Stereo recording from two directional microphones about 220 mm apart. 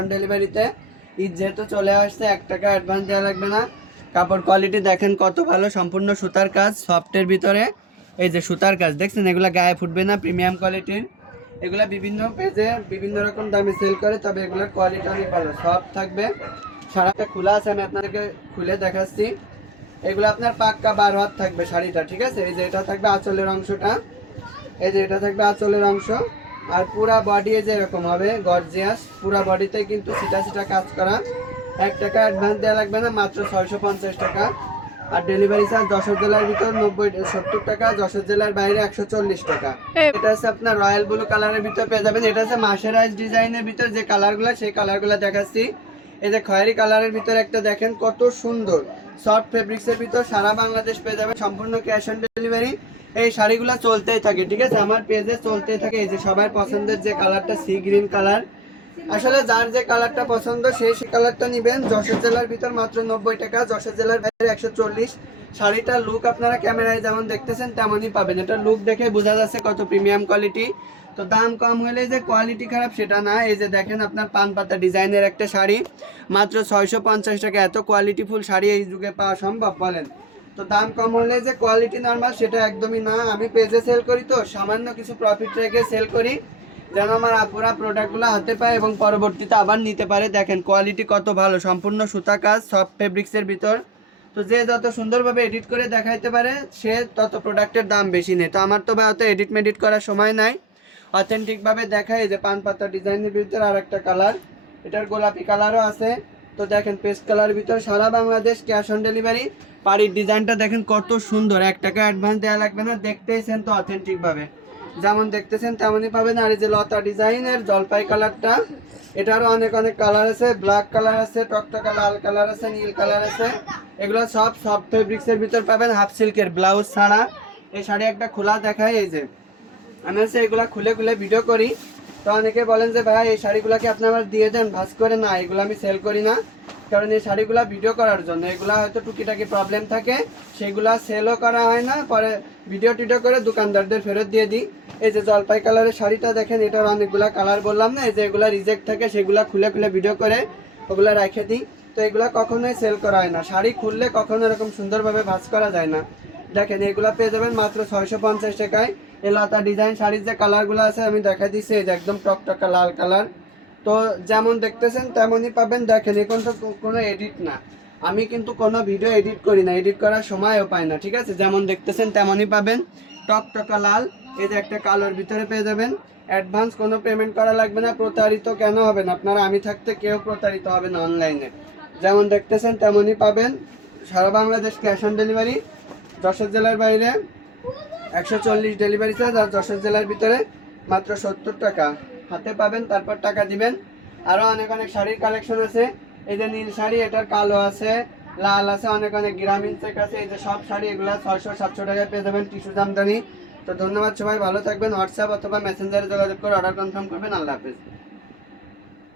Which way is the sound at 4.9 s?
40° right (ahead or behind).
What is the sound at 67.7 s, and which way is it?
Speech, 20° right (ahead or behind).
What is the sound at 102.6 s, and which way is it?
Speech, 25° right (ahead or behind).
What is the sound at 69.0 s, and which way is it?
Speech, 35° right (ahead or behind).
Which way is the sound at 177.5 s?
30° right (ahead or behind).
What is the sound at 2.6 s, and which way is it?
Speech, 20° right (ahead or behind).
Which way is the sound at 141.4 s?
20° right (ahead or behind).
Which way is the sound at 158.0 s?
25° right (ahead or behind).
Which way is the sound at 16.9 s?
25° right (ahead or behind).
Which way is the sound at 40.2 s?
10° right (ahead or behind).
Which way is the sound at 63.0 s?
20° right (ahead or behind).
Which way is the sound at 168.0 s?
20° right (ahead or behind).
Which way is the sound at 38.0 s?
15° right (ahead or behind).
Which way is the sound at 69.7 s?
55° right (ahead or behind).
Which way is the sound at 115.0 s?
50° right (ahead or behind).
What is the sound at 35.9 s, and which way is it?
Speech, 20° right (ahead or behind).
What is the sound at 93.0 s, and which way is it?
Speech, 55° right (ahead or behind).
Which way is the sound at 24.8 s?
20° right (ahead or behind).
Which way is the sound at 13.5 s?
25° right (ahead or behind).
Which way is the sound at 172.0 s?
50° right (ahead or behind).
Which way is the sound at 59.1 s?
20° right (ahead or behind).